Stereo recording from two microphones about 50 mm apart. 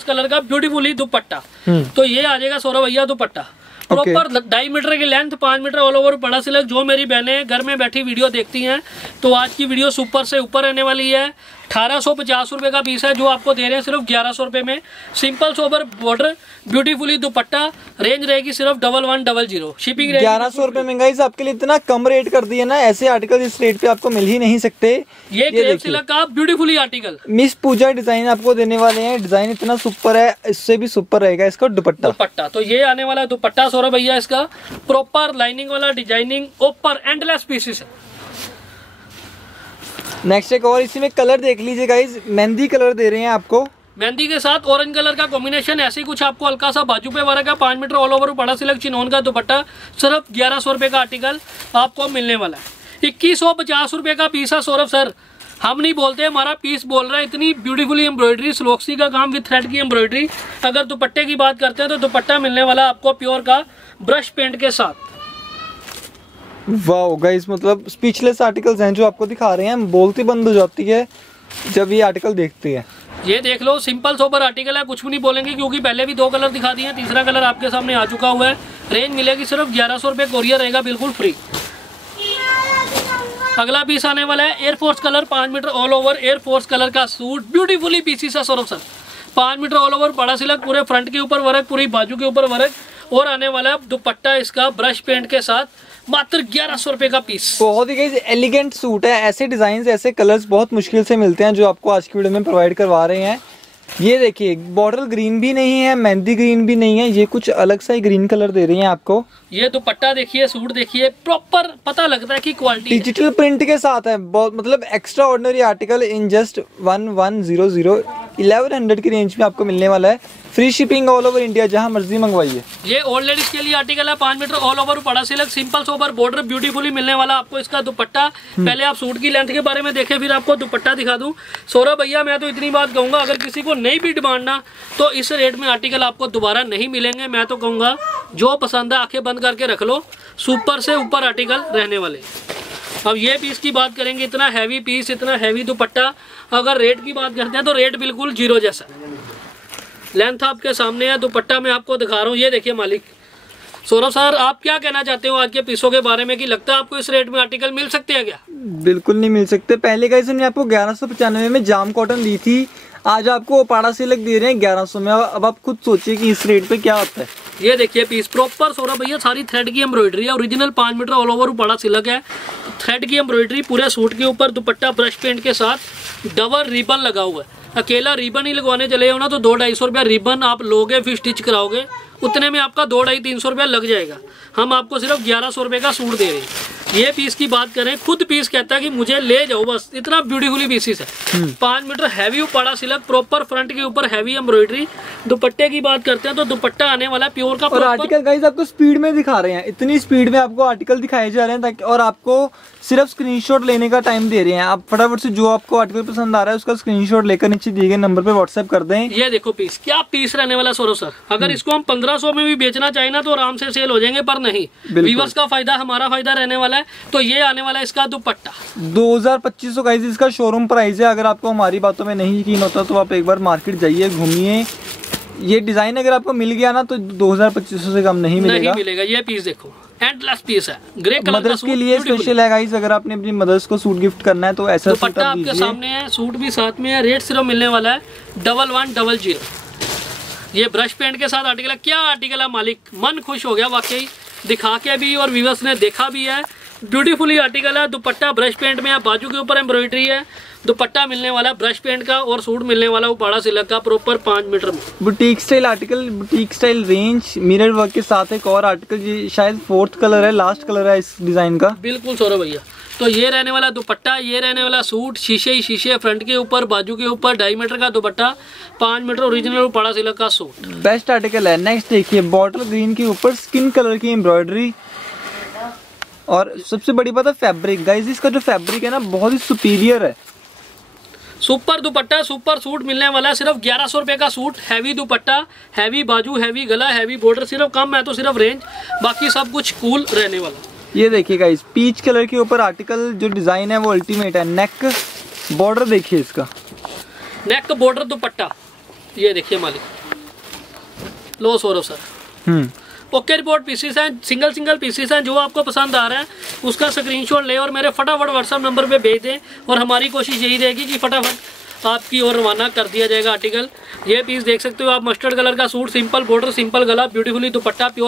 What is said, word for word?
Colour का beautifully दुपट्टा। तो ये आ जाएगा सौरभ भैया दुपट्टा प्रॉपर ढाई मीटर की लेंथ, पाँच मीटर ऑल ओवर बड़ा सिलक। जो मेरी बहनें घर में बैठी वीडियो देखती हैं तो आज की वीडियो सुपर से ऊपर रहने वाली है। अठारह सौ पचास रुपये का पीस है जो आपको दे रहे हैं सिर्फ ग्यारह सौ रुपये में। सिंपल सोबर बॉर्डर ब्यूटीफुली दुपट्टा, रेंज रहेगी सिर्फ double one double zero, shipping ग्यारह सौ रुपये में। गाइस आपके लिए इतना कम रेट कर दिया ना, ऐसे आर्टिकल इस रेट पे आपको मिल ही नहीं सकते। ये क्रेप सिल्क का ब्यूटीफुली आर्टिकल मिस पूजा डिजाइन आपको देने वाले हैं। डिजाइन इतना सुपर है, इससे भी सुपर रहेगा इसका दुपट्टा। दुपट्टा तो ये आने वाला दुपट्टा सौरभ भैया, इसका प्रॉपर लाइनिंग वाला डिजाइनिंग ऊपर एंडलेस पीसेस है। नेक्स्ट एक और इसी में कलर देख लीजिए गाइस, मेहंदी कलर दे रहे हैं आपको, मेहंदी के साथ ऑरेंज कलर का कॉम्बिनेशन। ऐसे ही कुछ आपको हल्का सा बाजू पे वर्क है, पाँच मीटर ऑल ओवर बड़ा सिल्क चिनोन का दुपट्टा, सिर्फ ग्यारह सौ रुपए का आर्टिकल आपको मिलने वाला है। इक्कीस सौ पचास रुपए का पीस है सौरभ सर, हम नहीं बोलते, हमारा पीस बोल रहा है। इतनी ब्यूटीफुली एम्ब्रॉयडरी, स्लोक्सी का काम विद थ्रेड की एम्ब्रॉयडरी। अगर दुपट्टे की बात करते हैं तो दुपट्टा मिलने वाला आपको प्योर का ब्रश पेंट के साथ। वाओ गाइस, मतलब स्पीचलेस आर्टिकल्स हैं जो आपको दिखा रहे हैं, बोलती बंद हो जाती है जब ये आर्टिकल देखते हैं। ये देख लो, सिंपल सोबर आर्टिकल है, कुछ भी नहीं बोलेंगे क्योंकि पहले भी दो कलर दिखा दिए, तीसरा कलर आपके सामने आ चुका हुआ है। रेंज मिलेगी सिर्फ ग्यारह सौ रुपये, कोरियर रहेगा बिल्कुल फ्री। अगला पीस आने वाला है एयरफोर्स कलर, पाँच metre all over air force colour का सूट, ब्यूटीफुली पीसीस है सौरभ सर। पाँच मीटर ऑल ओवर बड़ा सिलक, पूरे फ्रंट के ऊपर वर्क, पूरी बाजू के ऊपर वर्क, और आने वाला है दुपट्टा इसका ब्रश पेंट के साथ, मात्र ग्यारह सौ रुपए का पीस। बहुत ही एलिगेंट सूट है, ऐसे डिजाइन ऐसे कलर्स बहुत मुश्किल से मिलते हैं जो आपको आज की वीडियो में प्रोवाइड करवा रहे हैं। ये देखिए, बॉटल ग्रीन भी नहीं है, मेहंदी ग्रीन भी नहीं है, ये कुछ अलग सा ही ग्रीन कलर दे रही हैं आपको। ये दुपट्टा देखिए, सूट देखिए, प्रॉपर पता लगता है कि क्वालिटी डिजिटल प्रिंट के साथ है। बहुत मतलब extra ordinary article in just one one zero zero eleven hundred की रेंज में आपको मिलने वाला है। Free shipping all over India, जहां मर्जी मंगवाइए। ये ओल्ड लेडीज के लिए आर्टिकल है, पाँच मीटर ऑल ओवर बड़ा silk, simple sober border, beautifully मिलने वाला आपको इसका दुपट्टा। पहले आप सूट की लेंथ के बारे में देखें, फिर आपको दुपट्टा दिखा दूं। सौरभ भैया मैं तो इतनी बात कहूंगा, अगर किसी को नहीं भी डिमांड ना तो इस रेट में आर्टिकल आपको दोबारा नहीं मिलेंगे। मैं तो कहूंगा जो पसंद है आंखें बंद करके रख लो, सुपर से ऊपर आर्टिकल रहने वाले। अब ये पीस की बात करेंगे, इतना हैवी पीस, इतना हैवी दुपट्टा, अगर रेट की बात करते हैं तो रेट बिल्कुल जीरो जैसा। लेंथ आपके सामने है, दुपट्टा मैं आपको दिखा रहा हूँ। ये देखिए मालिक, सौरभ सर आप क्या कहना चाहते हो आज के पीसों के बारे में, कि लगता है आपको इस रेट में आर्टिकल मिल सकते हैं क्या? बिल्कुल नहीं मिल सकते। पहले का इसने आपको ग्यारह सौ पचानवे में जाम कॉटन दी थी, आज आपको पाड़ा सिल्क दे रहे हैं ग्यारह सौ में। अब आप खुद सोचिए कि इस रेट पे क्या होता है। ये देखिए पीस प्रॉपर सोरा भैया, सारी थ्रेड की एम्ब्रॉयडरी है, ओरिजिनल पाँच मीटर ऑल ओवर बड़ा सिलक है, थ्रेड की एम्ब्रॉयडरी पूरे सूट के ऊपर, दुपट्टा ब्रश पेंट के साथ, डबल रिबन लगा हुआ है। अकेला रिबन ही लगवाने चले हो ना तो दो ढाई सौ रुपया रिबन आप लोगे, फिर स्टिच कराओगे, उतने में आपका दो ढाई तीन सौ रुपया लग जाएगा। हम आपको सिर्फ ग्यारह सौ रुपये का सूट दे रहे हैं। ये पीस की बात करें, खुद पीस कहता है कि मुझे ले जाओ बस, इतना ब्यूटीफुली पीसीस है। पाँच metre heavy Uppada सिलक, proper front के ऊपर हैवी एम्ब्रॉयडरी। दुपट्टे की बात करते हैं तो दुपट्टा आने वाला है प्योर का। और आर्टिकल गाइस आपको स्पीड में दिखा रहे हैं, इतनी स्पीड में आपको आर्टिकल दिखाए जा रहे हैं ताकि, और आपको सिर्फ स्क्रीनशॉट लेने का टाइम दे रहे हैं। आप फटाफट से जो आपको आर्टिकल पसंद आ रहा है उसका स्क्रीनशॉट लेकर नीचे दिए गए नंबर पे व्हाट्सएप कर दें। ये देखो पीस, क्या पीस रहने वाला सौरभ सर। अगर इसको हम पंद्रह सौ में भी बेचना चाहे ना तो आराम से सेल हो जाएंगे, पर नहीं, व्यूअर्स का फायदा हमारा फायदा रहने वाला है। तो ये आने वाला है इसका दुपट्टा दो हजार पच्चीस सौ गाइस इसका शोरूम प्राइस है। अगर आपको हमारी बातों में नहीं यकीन होता तो आप एक बार मार्केट जाइए, घूमिए। ये डिजाइन अगर आपको मिल गया ना तो दो हजार पच्चीस सौ से कम नहीं मिलेगा, नहीं मिलेगा। ये पीस देखो एंडलेस पीस है, ग्रे कलर मदर्स के लिए स्पेशल है गाइस। अगर आपने अपनी मदर्स को सूट गिफ्ट करना है तो ऐसा दुपट्टा आपके सामने है, सूट भी साथ में है। रेट सिर्फ मिलने वाला है डबल वन डबल जीरो। ये ब्रश पेंट के साथ आर्टिकल है। क्या आर्टिकल है मालिक, मन खुश हो गया वाकई, दिखा के भी और व्यूअर्स ने देखा भी है। ब्यूटीफुली आर्टिकल है। दुपट्टा ब्रश पेंट में है, बाजू के ऊपर एम्ब्रॉयडरी है, दुपट्टा मिलने वाला ब्रश पेंट का और सूट मिलने वाला उपाड़ा सिलक का प्रॉपर पाँच मीटर में। Boutique style article, boutique style range, mirror work के साथ एक और आर्टिकल, ये शायद फोर्थ कलर है, लास्ट कलर है इस डिजाइन का। बिल्कुल सौरभ भैया। तो ये रहने वाला दुपट्टा, ये रहने वाला सूट, शीशे ही शीशे फ्रंट के ऊपर, बाजू के ऊपर, ढाई मीटर का दुपट्टा, पाँच मीटर ओरिजिनल उपाड़ा सिलक का सूट। बेस्ट आर्टिकल है। नेक्स्ट देखिए, बॉटल ग्रीन के ऊपर स्किन कलर की एम्ब्रॉयडरी, और सबसे बड़ी बात है फैब्रिक। गाइस इसका जो फैब्रिक है ना बहुत ही सुपीरियर है। सुपर दुपट्टा, सुपर सूट मिलने वाला है। सिर्फ ग्यारह सौ रुपए का सूट, हैवी दुपट्टा, हैवी बाजू, हैवी गला, हैवी बॉर्डर। सिर्फ कम है तो सिर्फ रेंज, बाकी सब कुछ कूल रहने वाला। ये देखिए गाइस, पीच कलर के ऊपर आर्टिकल, जो डिजाइन है वो अल्टीमेट है। नेक बॉर्डर देखिए इसका, नेक बॉर्डर दुपट्टा, ये देखिए मालिक। लो सौरभ सर, हम्म ओके रिपोर्ट पीसीस हैं, सिंगल सिंगल पीसीस हैं। जो आपको पसंद आ रहा है उसका स्क्रीनशॉट ले और मेरे फटाफट व्हाट्सएप नंबर पे भेज दें, और हमारी कोशिश यही रहेगी कि फटाफट आपकी ओर रवाना कर दिया जाएगा आर्टिकल। ये पीस देख सकते हो आप, मस्टर्ड कलर का सूट, सिंपल बॉर्डर, सिंपल गला, ब्यूटीफुली दुपट्टा, प्योर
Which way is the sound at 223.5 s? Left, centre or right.
Left.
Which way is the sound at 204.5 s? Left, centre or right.
Centre.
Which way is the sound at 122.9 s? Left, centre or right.
Centre.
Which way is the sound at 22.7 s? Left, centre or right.
Centre.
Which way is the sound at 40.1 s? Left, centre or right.
Centre.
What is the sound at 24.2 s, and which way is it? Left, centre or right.
Speech, centre.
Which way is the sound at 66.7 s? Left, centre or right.
Centre.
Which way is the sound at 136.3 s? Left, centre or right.
Centre.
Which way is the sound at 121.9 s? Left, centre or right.
Centre.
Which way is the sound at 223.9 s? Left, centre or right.
Centre.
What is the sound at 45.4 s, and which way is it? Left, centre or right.
Speech, centre.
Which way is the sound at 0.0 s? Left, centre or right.
Centre.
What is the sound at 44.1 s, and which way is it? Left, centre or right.
Speech, centre.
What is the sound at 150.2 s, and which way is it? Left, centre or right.
Speech, centre.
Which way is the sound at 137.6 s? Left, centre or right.
Left.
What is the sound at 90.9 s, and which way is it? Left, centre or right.
Speech, centre.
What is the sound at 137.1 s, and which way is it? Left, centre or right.
Speech, centre.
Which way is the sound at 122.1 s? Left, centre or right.
Left.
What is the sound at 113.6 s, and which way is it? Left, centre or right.
Speech, centre.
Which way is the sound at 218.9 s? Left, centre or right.
Centre.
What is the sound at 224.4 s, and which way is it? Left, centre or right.
Speech, centre.